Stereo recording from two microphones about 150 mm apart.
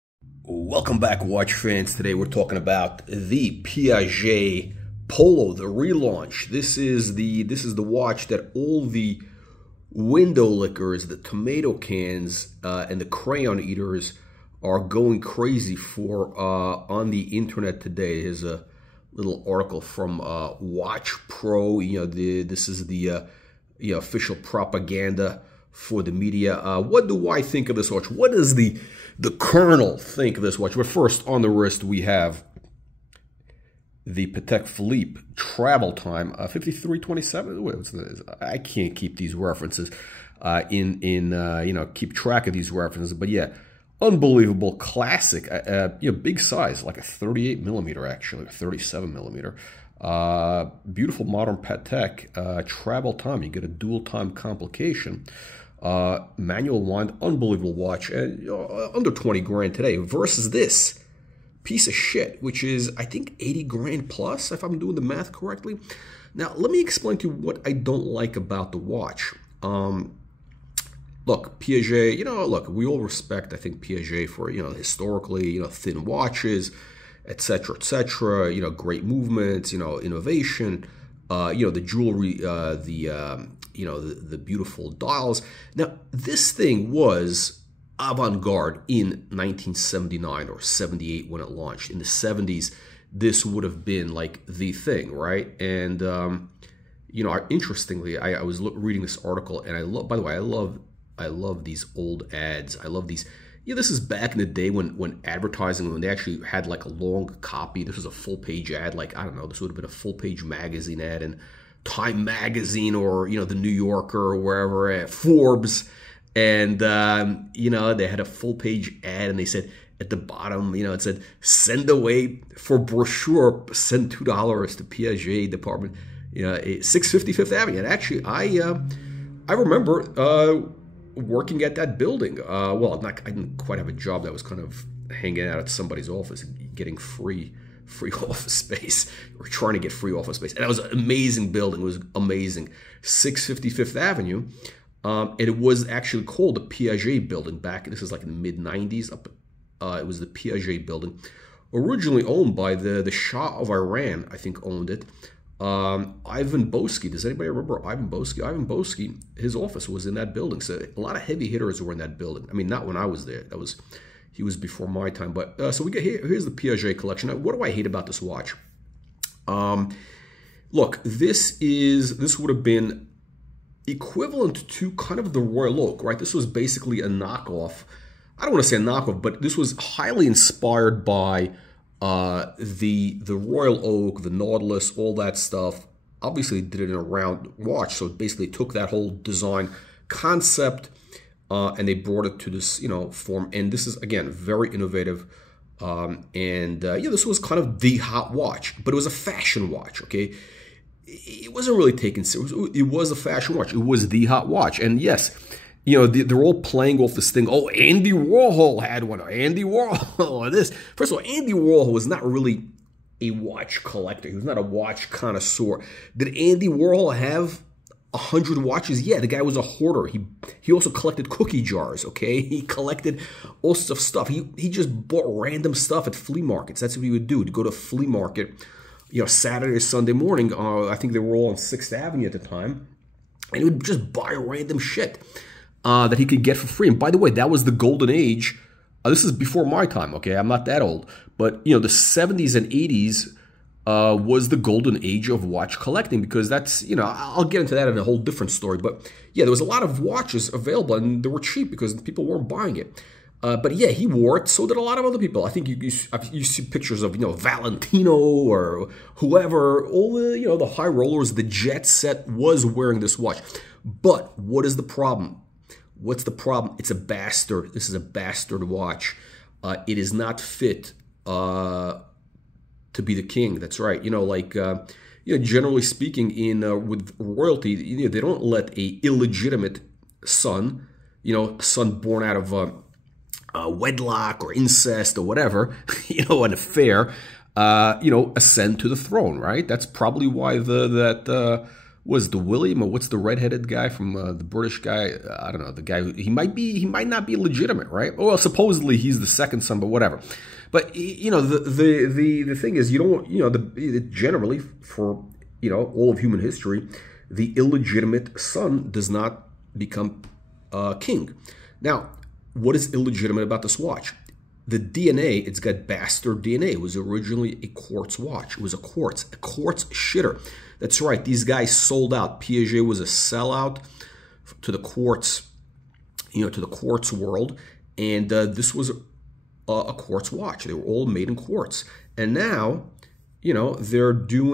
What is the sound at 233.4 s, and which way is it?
Speech, centre (ahead or behind).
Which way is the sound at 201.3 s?
Centre (ahead or behind).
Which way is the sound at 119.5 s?
5° left (ahead or behind).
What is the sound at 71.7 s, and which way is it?
Speech, 5° left (ahead or behind).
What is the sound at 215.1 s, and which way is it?
Speech, centre (ahead or behind).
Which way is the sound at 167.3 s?
5° left (ahead or behind).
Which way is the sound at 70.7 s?
5° left (ahead or behind).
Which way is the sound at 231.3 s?
20° right (ahead or behind).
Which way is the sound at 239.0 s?
5° left (ahead or behind).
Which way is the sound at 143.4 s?
5° left (ahead or behind).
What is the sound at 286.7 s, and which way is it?
Speech, 10° left (ahead or behind).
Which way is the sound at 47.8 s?
10° left (ahead or behind).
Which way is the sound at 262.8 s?
Centre (ahead or behind).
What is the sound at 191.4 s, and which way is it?
Speech, centre (ahead or behind).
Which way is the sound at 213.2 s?
10° right (ahead or behind).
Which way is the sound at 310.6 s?
5° left (ahead or behind).